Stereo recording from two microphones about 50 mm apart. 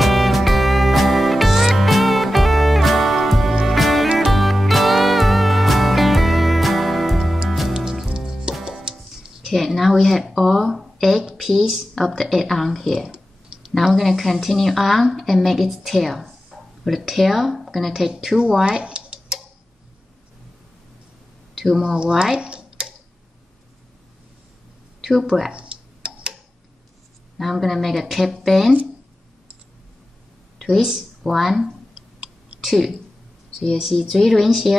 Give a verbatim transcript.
Okay, now we have all eight pieces of the egg on here. Now we're going to continue on and make its tail. For the tail, I'm going to take two white, two more white, two black. Now I'm going to make a cap band, twist, one, two. So you see three rings here.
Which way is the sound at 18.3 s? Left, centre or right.
Centre.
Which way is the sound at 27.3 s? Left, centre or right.
Centre.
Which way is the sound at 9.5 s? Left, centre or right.
Centre.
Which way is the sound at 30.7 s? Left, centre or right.
Centre.